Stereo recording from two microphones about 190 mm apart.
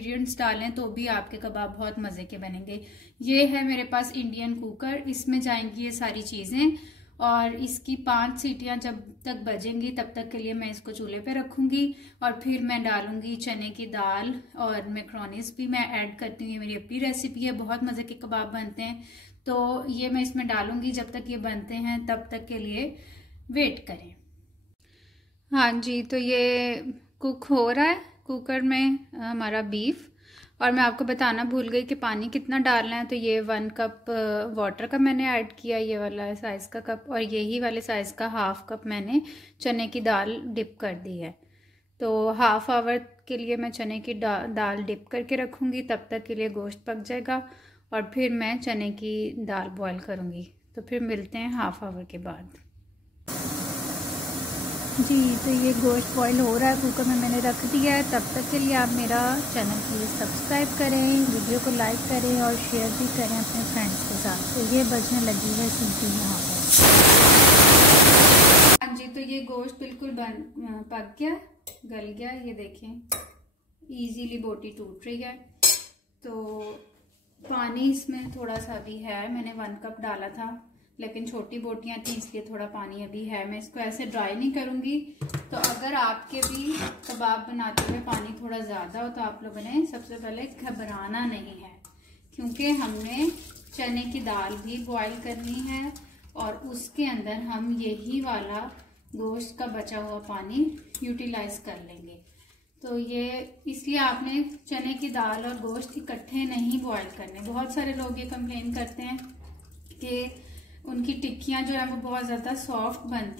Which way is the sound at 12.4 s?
60° left (ahead or behind).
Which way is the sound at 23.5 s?
60° left (ahead or behind).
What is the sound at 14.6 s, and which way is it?
A woman's voice, 60° left (ahead or behind).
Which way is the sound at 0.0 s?
55° left (ahead or behind).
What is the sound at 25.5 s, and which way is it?
A woman's voice, centre (ahead or behind).